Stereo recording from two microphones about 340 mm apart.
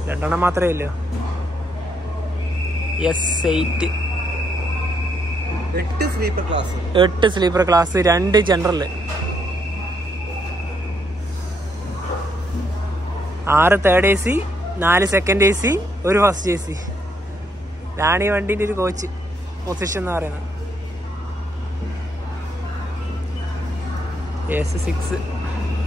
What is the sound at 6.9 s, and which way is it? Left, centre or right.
Speech, centre.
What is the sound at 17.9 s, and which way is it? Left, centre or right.
Speech, centre.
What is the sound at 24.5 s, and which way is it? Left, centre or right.
Speech, centre.